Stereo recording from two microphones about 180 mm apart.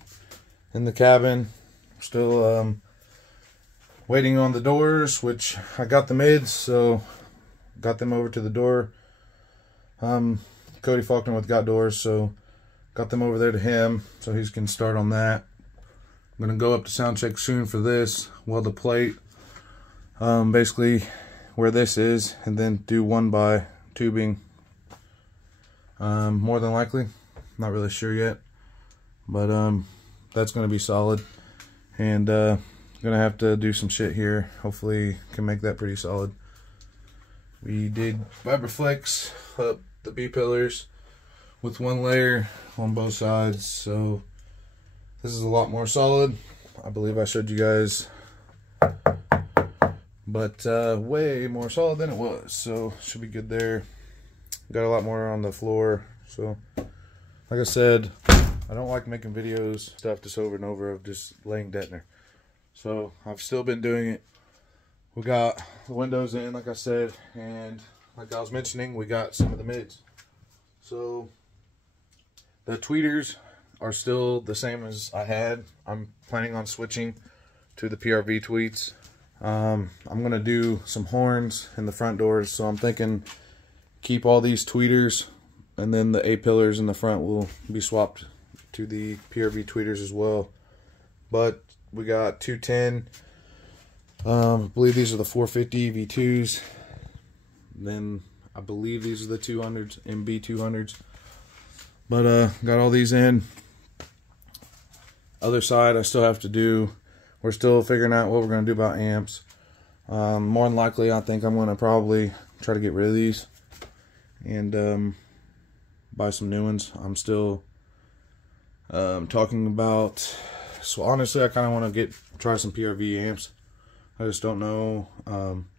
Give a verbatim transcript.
in the cabin. Still um, waiting on the doors, which I got the mids, so got them over to the door. Um, Cody Faulkner with Got Doors, so got them over there to him, so he can start on that. I'm gonna go up to sound check soon for this, weld the plate, um, basically where this is, and then do one by tubing. Um, more than likely, not really sure yet, but um, that's gonna be solid. And uh, gonna have to do some shit here. Hopefully, can make that pretty solid. We did Vibraflex up the B pillars with one layer on both sides, so this is a lot more solid. I believe I showed you guys, but uh, way more solid than it was, so should be good there. Got a lot more on the floor, so like I said, I don't like making videos stuff just over and over of just laying Detner, so I've still been doing it. We got the windows in, like I said, and like I was mentioning, we got some of the mids. So the tweeters are still the same as I had. I'm planning on switching to the P R V tweets. Um, I'm going to do some horns in the front doors, so I'm thinking keep all these tweeters, and then the A-pillars in the front will be swapped to the P R V tweeters as well. But we got two ten. Um, I believe these are the four fifty V twos. Then I believe these are the two hundreds, M B two hundreds. But uh, got all these in. Other side I still have to do. We're still figuring out what we're going to do about amps. Um, more than likely, I think I'm going to probably try to get rid of these and um, buy some new ones. I'm still um, talking about. So honestly, I kind of want to get try some P R V amps. I just don't know. Um,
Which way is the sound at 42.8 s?
40° right (ahead or behind).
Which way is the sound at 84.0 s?
25° left (ahead or behind).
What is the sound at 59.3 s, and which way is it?
Speech, 15° right (ahead or behind).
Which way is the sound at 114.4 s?
50° left (ahead or behind).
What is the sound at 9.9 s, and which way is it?
Speech, 25° left (ahead or behind).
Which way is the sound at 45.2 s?
35° right (ahead or behind).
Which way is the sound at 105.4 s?
40° left (ahead or behind).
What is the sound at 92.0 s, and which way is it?
Speech, 15° left (ahead or behind).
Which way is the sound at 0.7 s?
30° left (ahead or behind).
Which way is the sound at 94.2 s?
35° left (ahead or behind).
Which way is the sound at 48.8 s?
15° right (ahead or behind).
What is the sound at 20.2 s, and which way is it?
Speech, 15° left (ahead or behind).